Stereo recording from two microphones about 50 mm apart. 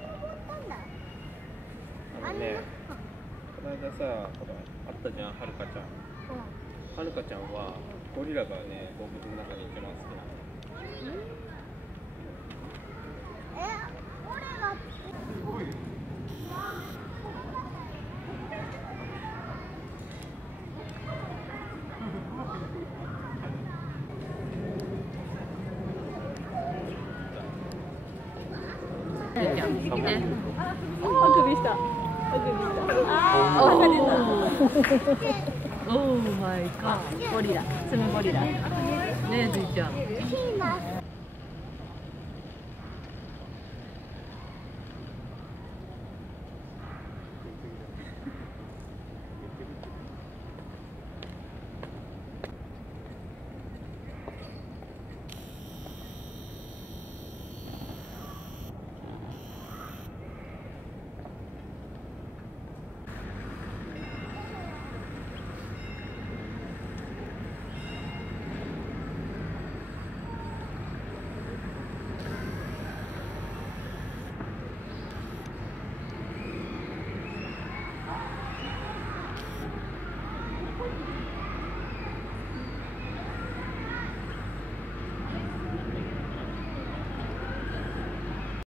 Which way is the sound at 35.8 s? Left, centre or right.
Right.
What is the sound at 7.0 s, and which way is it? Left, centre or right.
Speech, right.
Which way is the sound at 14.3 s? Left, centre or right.
Right.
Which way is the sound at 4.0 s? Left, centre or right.
Right.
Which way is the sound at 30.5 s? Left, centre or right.
Left.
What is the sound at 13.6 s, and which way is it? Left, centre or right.
Children playing, right.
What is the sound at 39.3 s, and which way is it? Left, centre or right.
A man's voice, right.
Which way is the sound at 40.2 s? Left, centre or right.
Right.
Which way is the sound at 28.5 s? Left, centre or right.
Right.